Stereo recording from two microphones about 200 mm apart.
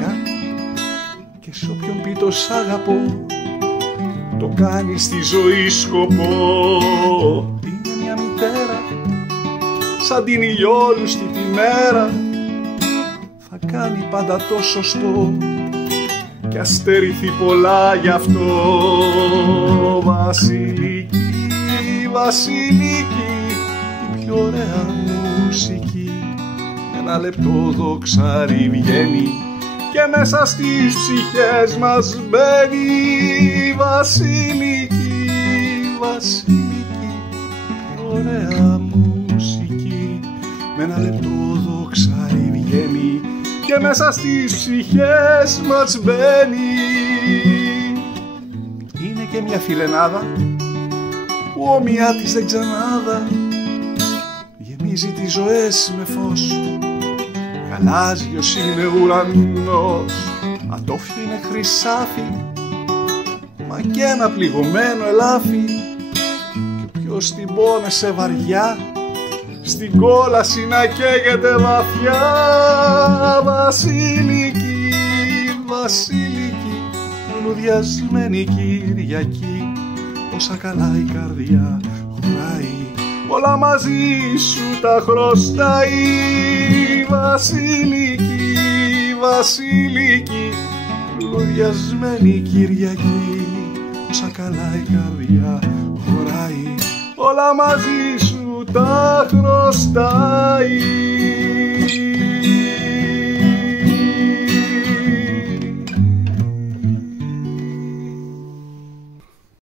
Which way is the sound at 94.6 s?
5° right (ahead or behind).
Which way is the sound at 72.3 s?
5° right (ahead or behind).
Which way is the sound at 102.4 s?
35° right (ahead or behind).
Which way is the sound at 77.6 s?
Centre (ahead or behind).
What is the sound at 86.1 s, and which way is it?
Speech, 5° right (ahead or behind).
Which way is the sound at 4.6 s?
Centre (ahead or behind).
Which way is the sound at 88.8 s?
Centre (ahead or behind).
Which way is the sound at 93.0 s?
35° right (ahead or behind).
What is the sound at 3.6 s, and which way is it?
Music, 35° right (ahead or behind).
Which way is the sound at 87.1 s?
10° right (ahead or behind).